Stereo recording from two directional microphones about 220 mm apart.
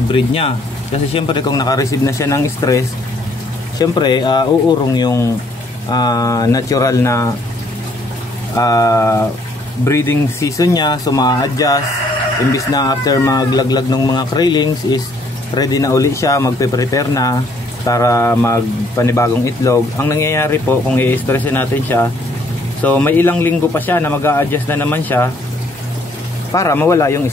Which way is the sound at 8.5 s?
15° left (ahead or behind).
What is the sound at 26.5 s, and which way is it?
Speech, 15° left (ahead or behind).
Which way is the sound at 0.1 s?
25° left (ahead or behind).